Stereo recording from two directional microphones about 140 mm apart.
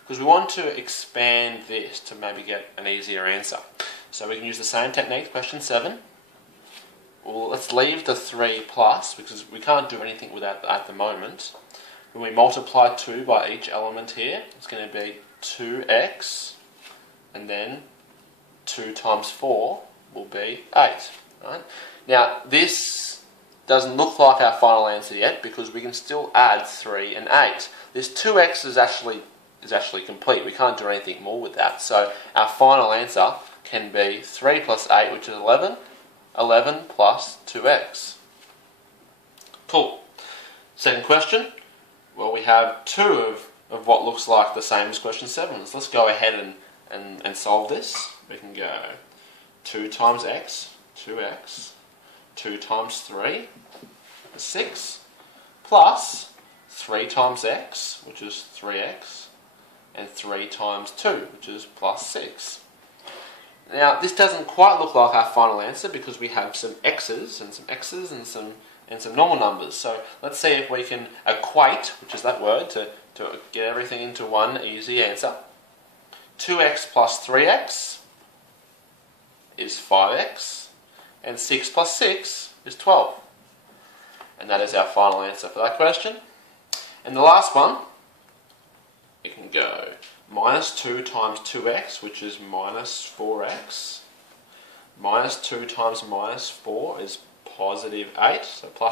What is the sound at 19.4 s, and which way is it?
Speech, 35° left (ahead or behind).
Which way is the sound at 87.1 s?
40° left (ahead or behind).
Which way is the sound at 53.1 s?
50° left (ahead or behind).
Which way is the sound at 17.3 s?
45° left (ahead or behind).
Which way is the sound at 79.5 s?
40° left (ahead or behind).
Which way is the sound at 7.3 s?
40° left (ahead or behind).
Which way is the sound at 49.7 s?
40° left (ahead or behind).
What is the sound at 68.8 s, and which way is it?
Speech, 45° left (ahead or behind).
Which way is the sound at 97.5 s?
40° left (ahead or behind).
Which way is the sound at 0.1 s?
40° left (ahead or behind).